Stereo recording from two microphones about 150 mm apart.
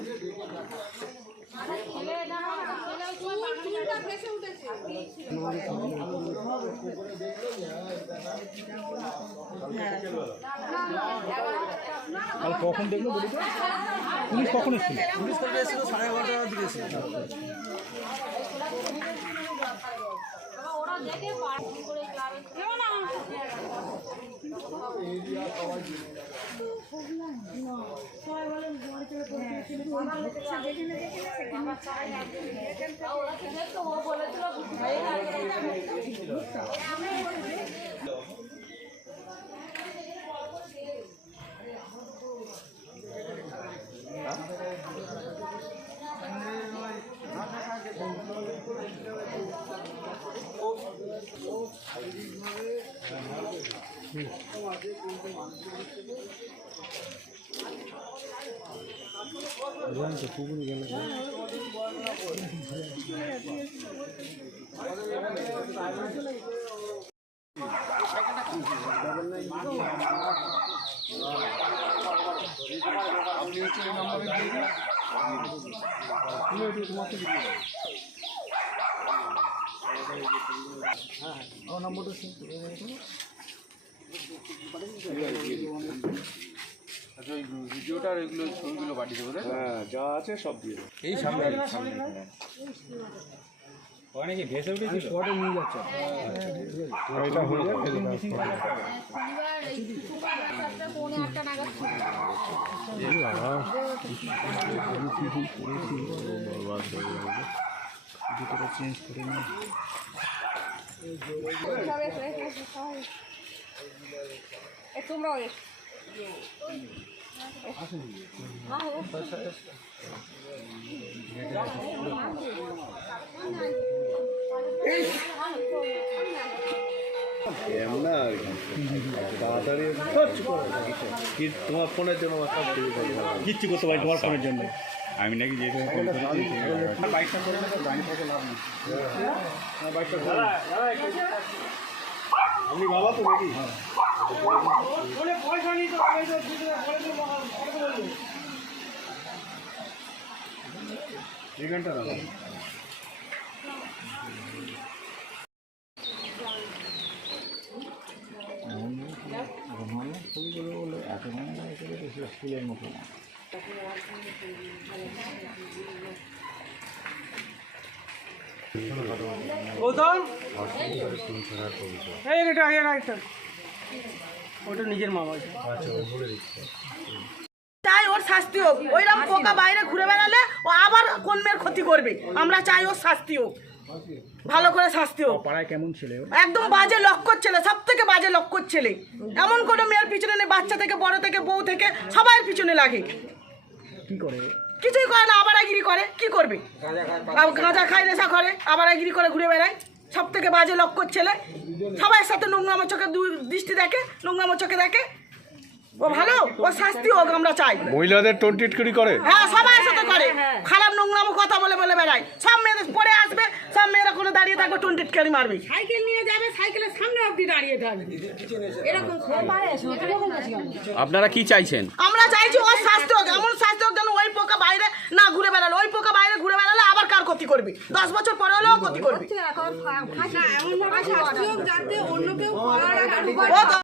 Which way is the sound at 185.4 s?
85° right.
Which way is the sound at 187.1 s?
Centre (ahead or behind).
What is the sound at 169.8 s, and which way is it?
A woman's voice, centre (ahead or behind).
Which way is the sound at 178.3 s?
5° left (ahead or behind).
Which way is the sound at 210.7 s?
Centre (ahead or behind).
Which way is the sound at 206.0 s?
Centre (ahead or behind).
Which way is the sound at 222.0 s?
Centre (ahead or behind).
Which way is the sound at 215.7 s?
65° right (ahead or behind).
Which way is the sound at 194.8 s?
Centre (ahead or behind).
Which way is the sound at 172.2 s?
5° right (ahead or behind).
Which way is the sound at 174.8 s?
10° right (ahead or behind).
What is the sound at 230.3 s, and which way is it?
Speech, 50° right (ahead or behind).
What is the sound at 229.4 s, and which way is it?
A woman's voice, 30° left (ahead or behind).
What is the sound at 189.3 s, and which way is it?
A man's voice, centre (ahead or behind).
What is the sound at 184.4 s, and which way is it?
A woman's voice, 5° left (ahead or behind).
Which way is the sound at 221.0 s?
25° left (ahead or behind).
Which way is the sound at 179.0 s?
Centre (ahead or behind).